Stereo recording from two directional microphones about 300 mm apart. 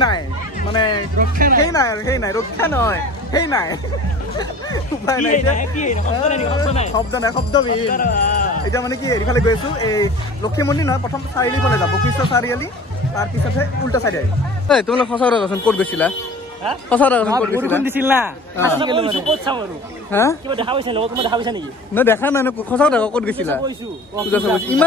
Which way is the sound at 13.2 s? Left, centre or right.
Centre.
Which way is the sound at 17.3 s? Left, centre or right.
Centre.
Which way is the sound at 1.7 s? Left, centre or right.
Centre.